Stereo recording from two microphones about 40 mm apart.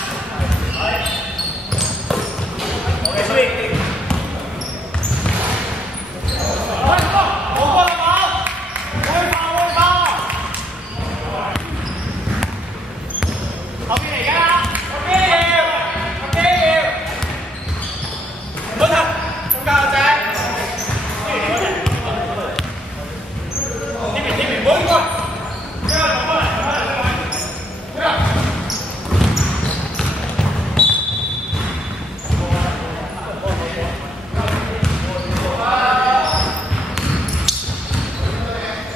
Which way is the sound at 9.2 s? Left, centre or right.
Right.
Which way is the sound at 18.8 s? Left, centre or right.
Centre.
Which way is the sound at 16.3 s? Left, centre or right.
Centre.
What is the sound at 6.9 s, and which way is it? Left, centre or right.
Basketball bounce, right.